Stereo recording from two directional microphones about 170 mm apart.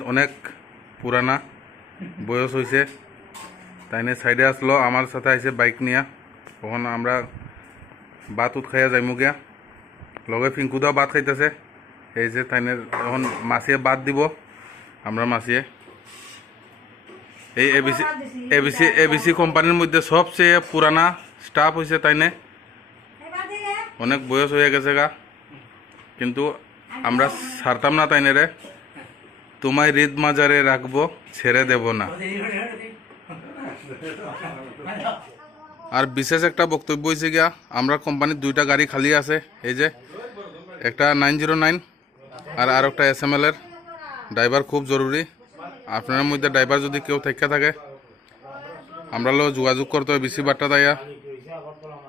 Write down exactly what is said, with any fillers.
অনেক পুরানা বয়স হয়েছে, তাই নিয়ে সাইডে আসলো। আমার সাথে আইসে বাইক নিয়ে। তখন আমরা ভাত উঠ খাইয়া যাইমু গিয়া, লগে ফিঙ্কুদাও ভাত খাইতেছে। এই যে তাইনের এখন মাছিয়ে ভাত দিব, আমরা মাছিয়ে এই এবিসি এবিসি এবিসি কোম্পানির মধ্যে সবচেয়ে পুরানা স্টাফ হয়েছে তাইনে। অনেক বয়স হয়ে গেছে গা, কিন্তু আমরা ছাড়তাম না তাইনে রে। তোমায় হৃদ মাজারে রাখবো, ছেড়ে দেব না। আর বিশেষ একটা বক্তব্য হয়েছে গিয়া, আমরা কোম্পানির দুইটা গাড়ি খালি আছে। এই যে একটা নাইন জিরো নাইন আর আর একটা এস এম এল এর ড্রাইভার খুব জরুরি। আপনার মধ্যে ড্রাইভার যদি কেউ থেকে থাকে, আমরা লোক যোগাযোগ করতে হয় বেশি বার্তা দেয়া।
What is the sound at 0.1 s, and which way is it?
A man's voice, 5° right (ahead or behind).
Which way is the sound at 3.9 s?
10° right (ahead or behind).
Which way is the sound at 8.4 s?
10° right (ahead or behind).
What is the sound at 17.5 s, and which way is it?
A man's voice, 10° right (ahead or behind).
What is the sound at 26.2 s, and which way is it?
Speech, 10° right (ahead or behind).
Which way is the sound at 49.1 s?
5° right (ahead or behind).